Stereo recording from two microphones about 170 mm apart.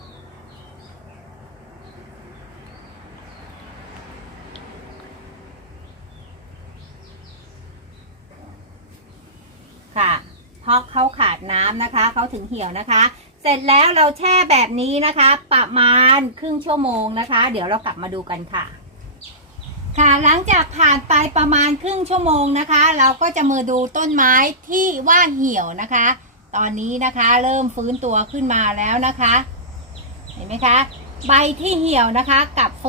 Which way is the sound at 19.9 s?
45° right (ahead or behind).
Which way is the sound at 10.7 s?
35° right (ahead or behind).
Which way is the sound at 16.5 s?
30° right (ahead or behind).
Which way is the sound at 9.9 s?
40° right (ahead or behind).